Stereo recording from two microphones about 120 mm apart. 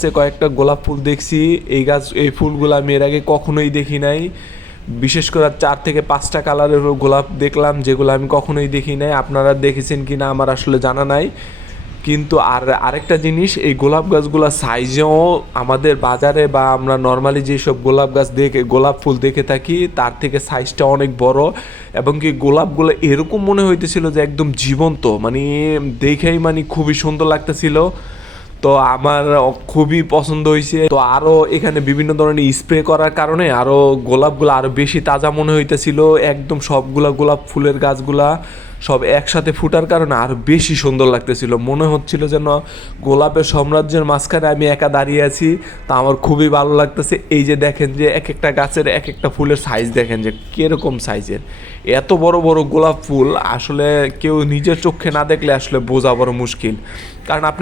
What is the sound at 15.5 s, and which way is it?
Speech, 25° left (ahead or behind).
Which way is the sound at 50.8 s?
10° left (ahead or behind).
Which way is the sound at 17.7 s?
30° left (ahead or behind).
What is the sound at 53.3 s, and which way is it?
Speech, 20° left (ahead or behind).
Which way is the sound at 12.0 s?
15° left (ahead or behind).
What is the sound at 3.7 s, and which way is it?
Speech, 20° left (ahead or behind).